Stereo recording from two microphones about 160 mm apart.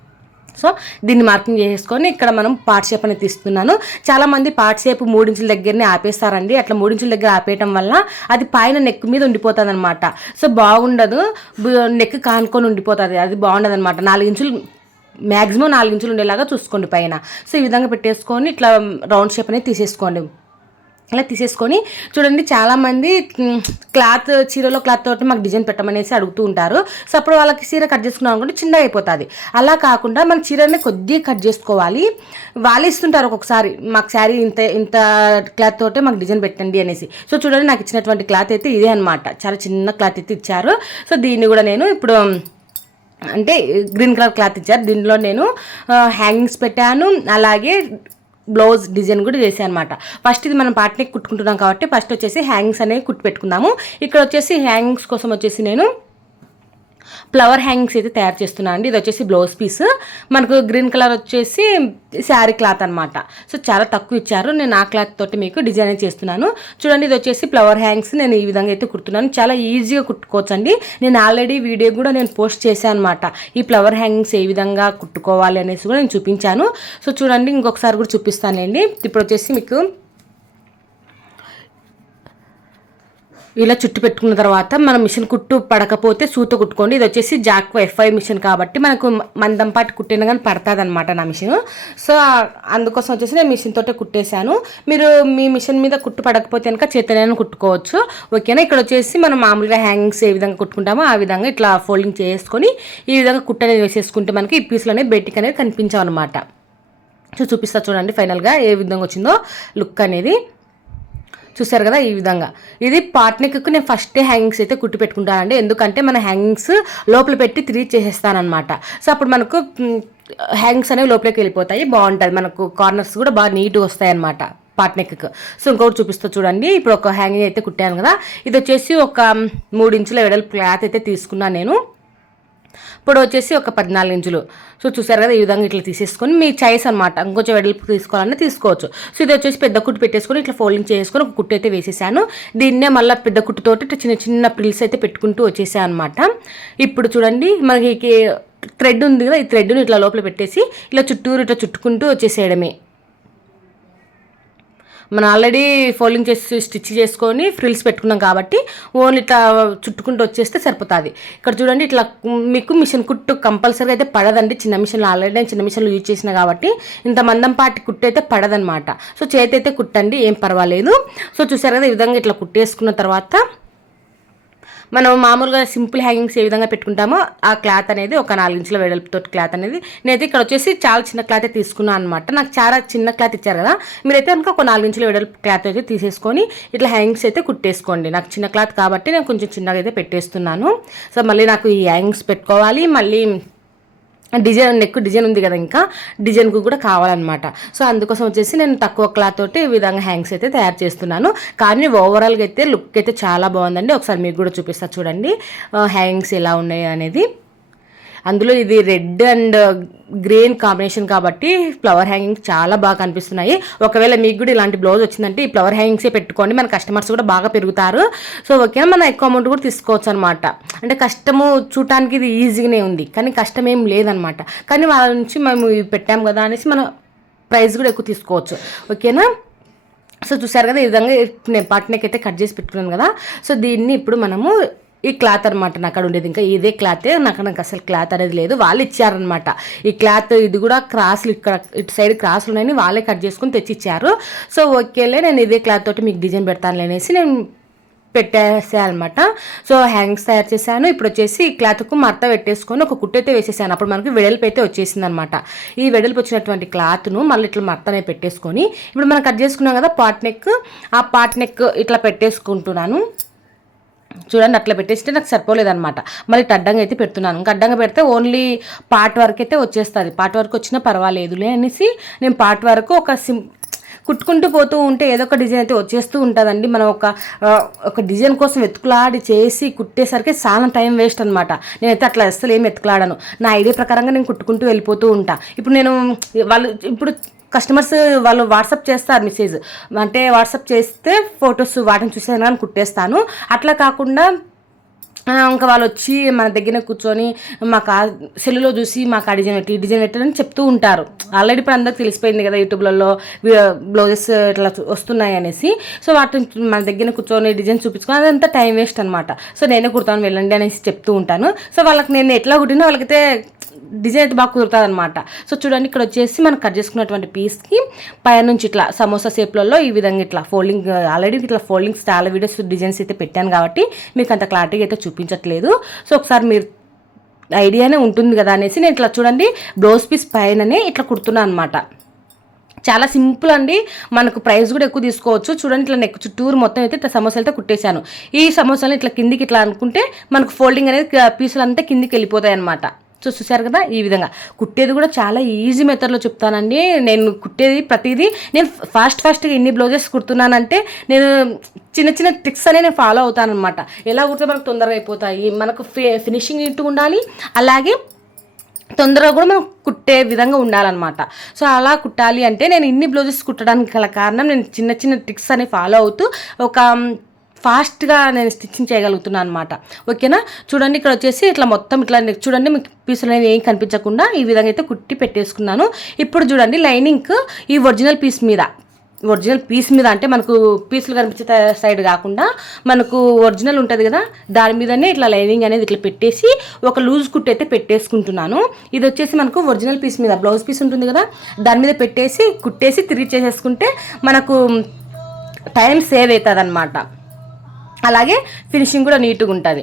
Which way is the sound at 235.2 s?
20° right (ahead or behind).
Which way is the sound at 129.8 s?
15° right (ahead or behind).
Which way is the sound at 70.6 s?
15° right (ahead or behind).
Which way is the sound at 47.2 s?
15° right (ahead or behind).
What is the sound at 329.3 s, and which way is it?
A woman's voice, 5° right (ahead or behind).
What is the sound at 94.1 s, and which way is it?
A woman's voice, 25° right (ahead or behind).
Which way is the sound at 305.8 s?
10° right (ahead or behind).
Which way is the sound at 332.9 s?
5° right (ahead or behind).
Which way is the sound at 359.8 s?
5° right (ahead or behind).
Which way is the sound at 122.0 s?
20° right (ahead or behind).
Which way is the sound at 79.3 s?
20° right (ahead or behind).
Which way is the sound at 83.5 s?
20° right (ahead or behind).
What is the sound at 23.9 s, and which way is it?
A woman's voice, 15° right (ahead or behind).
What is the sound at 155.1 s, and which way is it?
Speech, 10° right (ahead or behind).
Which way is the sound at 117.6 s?
20° right (ahead or behind).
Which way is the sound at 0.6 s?
10° right (ahead or behind).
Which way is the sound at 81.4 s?
25° right (ahead or behind).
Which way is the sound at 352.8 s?
10° right (ahead or behind).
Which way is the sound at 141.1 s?
10° right (ahead or behind).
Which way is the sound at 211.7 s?
15° right (ahead or behind).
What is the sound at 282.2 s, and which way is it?
A woman's voice, 15° right (ahead or behind).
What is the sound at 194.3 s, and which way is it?
A woman's voice, 20° right (ahead or behind).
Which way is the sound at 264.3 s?
5° right (ahead or behind).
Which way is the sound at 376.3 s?
Centre (ahead or behind).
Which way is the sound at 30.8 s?
30° right (ahead or behind).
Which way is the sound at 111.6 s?
20° right (ahead or behind).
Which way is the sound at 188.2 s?
15° right (ahead or behind).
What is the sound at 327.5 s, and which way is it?
Speech, 15° right (ahead or behind).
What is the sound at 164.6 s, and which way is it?
A woman's voice, 20° right (ahead or behind).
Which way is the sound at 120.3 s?
25° right (ahead or behind).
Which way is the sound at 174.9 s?
15° right (ahead or behind).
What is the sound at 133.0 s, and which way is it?
Speech, 15° right (ahead or behind).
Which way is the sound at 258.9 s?
15° right (ahead or behind).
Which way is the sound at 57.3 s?
10° right (ahead or behind).